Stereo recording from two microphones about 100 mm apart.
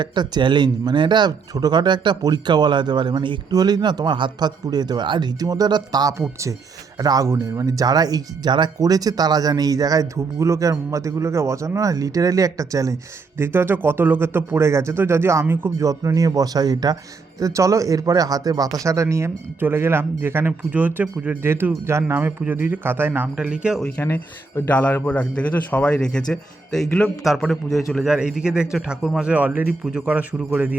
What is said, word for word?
একটা চ্যালেঞ্জ, মানে এটা ছোটোখাটো একটা পরীক্ষা বলা যেতে পারে। মানে একটু হলেই না তোমার হাত ফাত পুড়ে যেতে পারে, আর রীতিমতো একটা তাপ উঠছে একটা আগুনের। মানে যারা এই যারা করেছে তারা জানে এই জায়গায় ধূপগুলোকে আর মোমবাতিগুলোকে বসানো না লিটারালি একটা চ্যালেঞ্জ। দেখতে পাচ্ছ কত লোকের তো পড়ে গেছে, তো যদিও আমি খুব যত্ন নিয়ে বসাই এটা। তো চলো এরপরে হাতে বাতাসাটা নিয়ে চলে গেলাম যেখানে পুজো হচ্ছে। পুজো যেহেতু যার নামে পুজো দিয়েছে খাতায় নামটা লিখে ওইখানে ওই ডালার উপর রাখ দেখেছো সবাই রেখেছে, তো এইগুলো তারপরে পুজোয় চলে যায়। এইদিকে দেখছো ঠাকুরমশাই অলরেডি পুজো করা শুরু করে দিয়ে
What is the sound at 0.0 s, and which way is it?
Speech, 45° right (ahead or behind).